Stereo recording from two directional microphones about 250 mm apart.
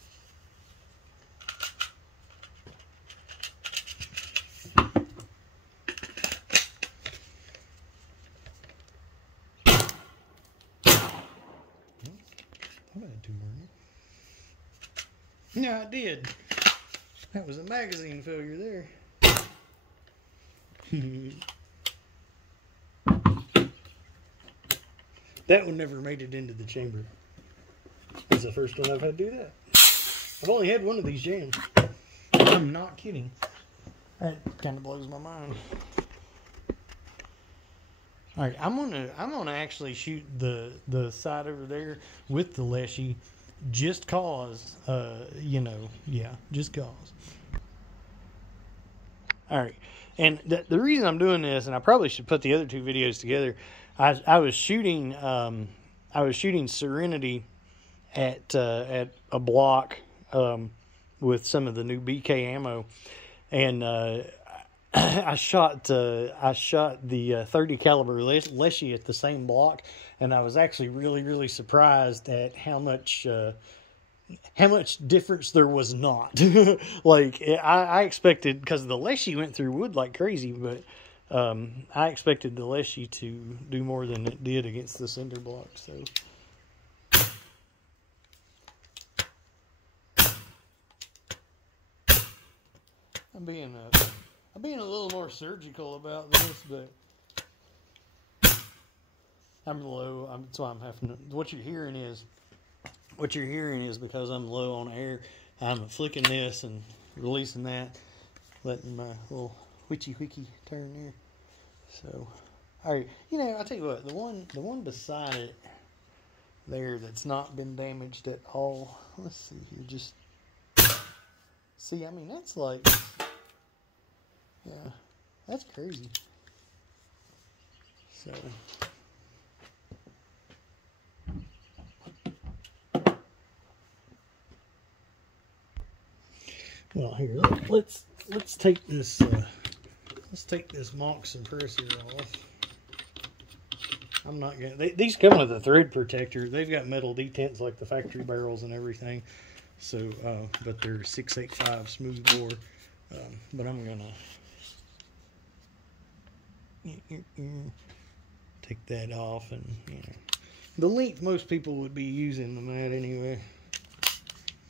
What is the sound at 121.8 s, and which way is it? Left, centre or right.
Speech, centre.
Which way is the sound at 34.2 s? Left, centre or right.
Centre.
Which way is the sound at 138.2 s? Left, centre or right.
Centre.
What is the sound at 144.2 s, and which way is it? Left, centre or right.
Speech, right.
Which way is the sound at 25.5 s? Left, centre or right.
Right.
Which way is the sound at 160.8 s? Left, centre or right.
Right.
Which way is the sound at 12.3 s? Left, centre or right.
Right.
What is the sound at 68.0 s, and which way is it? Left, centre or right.
Speech, left.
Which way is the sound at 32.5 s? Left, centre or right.
Right.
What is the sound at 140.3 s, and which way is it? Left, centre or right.
Speech, right.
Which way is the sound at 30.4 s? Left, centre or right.
Right.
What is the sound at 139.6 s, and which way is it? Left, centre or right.
Typing, centre.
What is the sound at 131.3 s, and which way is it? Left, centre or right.
Vehicle, right.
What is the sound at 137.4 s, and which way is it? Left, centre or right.
Speech, centre.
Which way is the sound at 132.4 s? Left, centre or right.
Right.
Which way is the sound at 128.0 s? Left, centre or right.
Left.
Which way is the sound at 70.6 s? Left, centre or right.
Left.